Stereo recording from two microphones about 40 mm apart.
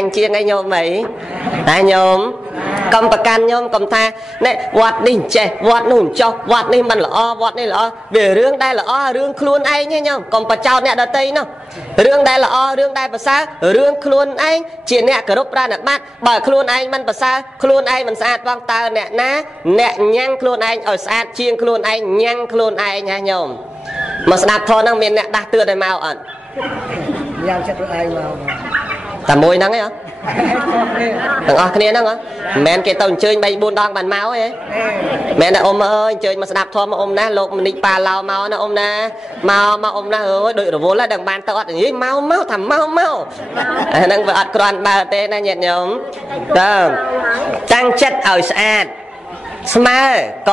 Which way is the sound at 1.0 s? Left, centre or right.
Right.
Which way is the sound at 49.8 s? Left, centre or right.
Centre.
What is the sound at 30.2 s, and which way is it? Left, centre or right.
A man's voice, right.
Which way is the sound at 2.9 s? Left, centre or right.
Centre.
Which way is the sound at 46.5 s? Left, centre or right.
Centre.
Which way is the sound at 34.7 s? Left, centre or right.
Right.